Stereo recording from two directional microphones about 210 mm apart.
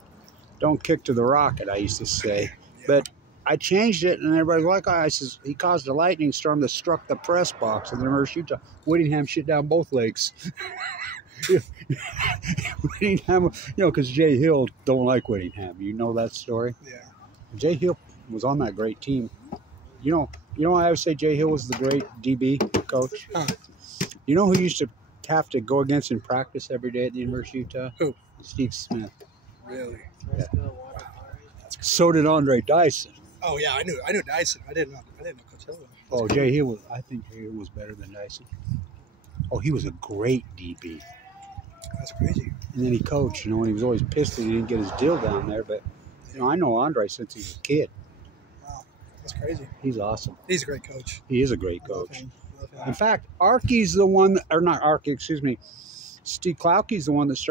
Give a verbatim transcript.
Don't kick to the rocket, I used to say. But I changed it, and everybody's like, oh, I says, he caused a lightning storm that struck the press box. And then remember, shoot, Whittingham shit down both legs. Whittingham, you know, because Jay Hill don't like Whittingham. You know that story? Yeah. Jay Hill was on that great team. You know, you know why I always say Jay Hill was the great D B coach? Huh. You know who used to have to go against in practice every day at the University of Utah? Who? Steve Smith. Really? Yeah. So did Andre Dyson. Oh yeah, I knew I knew Dyson. I didn't know I didn't know Coach Hill. Oh, Jay Hill was. I think Jay Hill was better than Dyson. Oh, he was a great D B. That's crazy. And then he coached, you know, and he was always pissed that he didn't get his deal down there. But you know, I know Andre since he was a kid. Wow, that's crazy. He's awesome. He's a great coach. He is a great coach. In fact, Arky's the one, that, or not Arky, excuse me, Steve Klauke's the one that started.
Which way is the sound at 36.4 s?
40° right (ahead or behind).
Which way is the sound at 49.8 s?
45° right (ahead or behind).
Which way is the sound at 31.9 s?
35° right (ahead or behind).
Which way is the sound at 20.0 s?
30° right (ahead or behind).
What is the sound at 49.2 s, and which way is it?
Speech, 55° right (ahead or behind).